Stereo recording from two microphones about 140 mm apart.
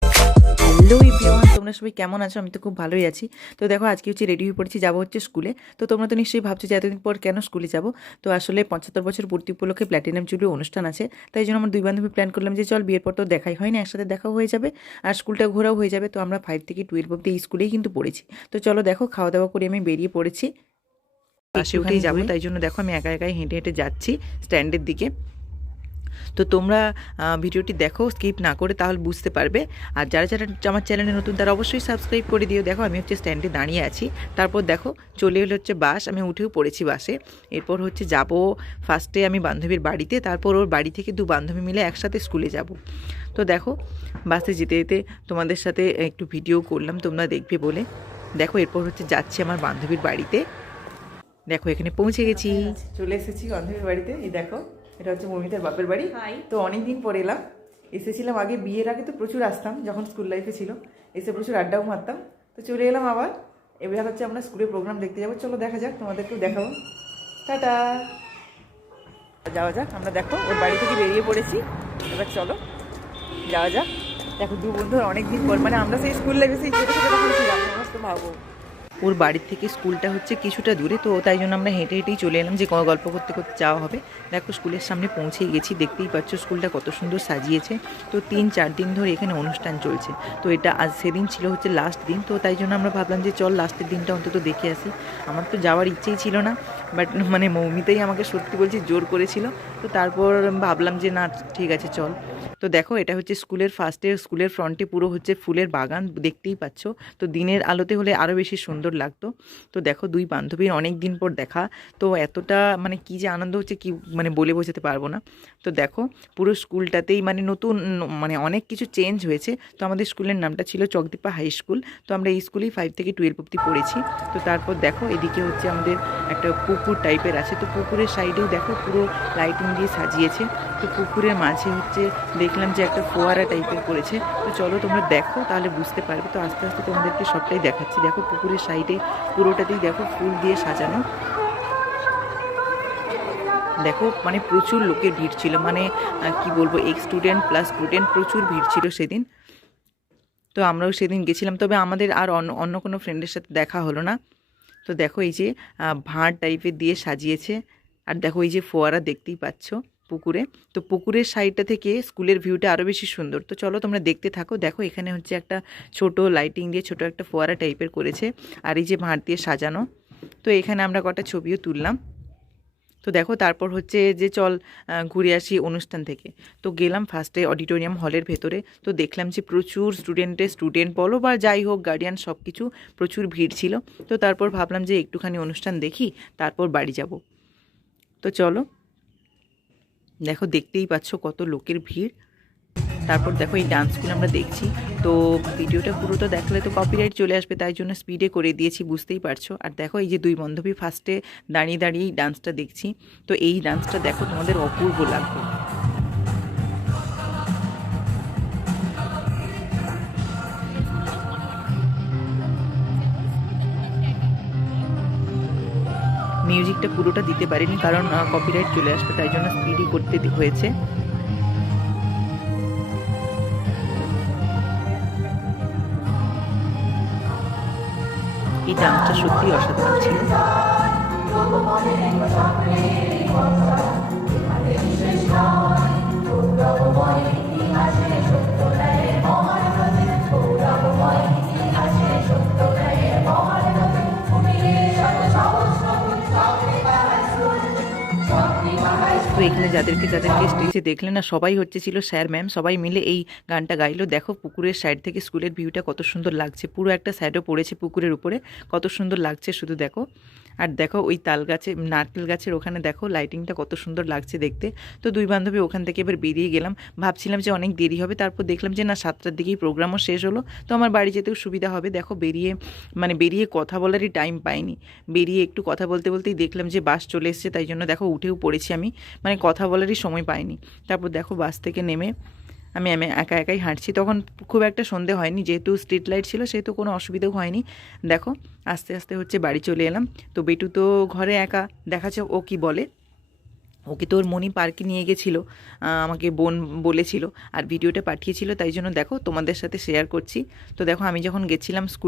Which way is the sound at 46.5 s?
5° left (ahead or behind).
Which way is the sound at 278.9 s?
Centre (ahead or behind).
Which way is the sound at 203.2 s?
5° left (ahead or behind).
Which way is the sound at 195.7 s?
20° left (ahead or behind).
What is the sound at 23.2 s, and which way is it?
Speech, 10° right (ahead or behind).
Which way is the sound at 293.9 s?
5° left (ahead or behind).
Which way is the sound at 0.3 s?
Centre (ahead or behind).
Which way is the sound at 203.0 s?
10° right (ahead or behind).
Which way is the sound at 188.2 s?
5° left (ahead or behind).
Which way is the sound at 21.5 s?
Centre (ahead or behind).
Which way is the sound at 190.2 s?
5° left (ahead or behind).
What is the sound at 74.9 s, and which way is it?
Speech, 10° right (ahead or behind).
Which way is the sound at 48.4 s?
Centre (ahead or behind).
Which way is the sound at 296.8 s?
10° left (ahead or behind).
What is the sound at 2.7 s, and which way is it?
Speech, 10° left (ahead or behind).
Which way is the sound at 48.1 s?
20° right (ahead or behind).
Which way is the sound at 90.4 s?
5° left (ahead or behind).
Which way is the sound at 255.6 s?
5° left (ahead or behind).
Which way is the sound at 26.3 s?
Centre (ahead or behind).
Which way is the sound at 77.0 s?
Centre (ahead or behind).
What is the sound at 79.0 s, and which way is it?
Speech, 5° left (ahead or behind).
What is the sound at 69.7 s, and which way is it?
Speech, 15° right (ahead or behind).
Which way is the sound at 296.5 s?
Centre (ahead or behind).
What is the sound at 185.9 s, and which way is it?
Speech, 10° left (ahead or behind).